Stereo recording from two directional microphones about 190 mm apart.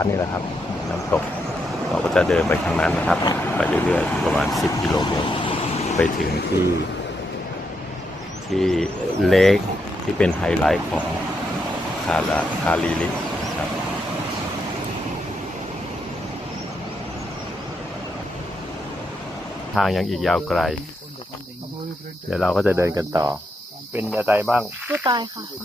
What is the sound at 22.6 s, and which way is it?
Speech, 15° right (ahead or behind).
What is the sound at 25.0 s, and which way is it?
Speech, 25° right (ahead or behind).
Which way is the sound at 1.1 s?
10° left (ahead or behind).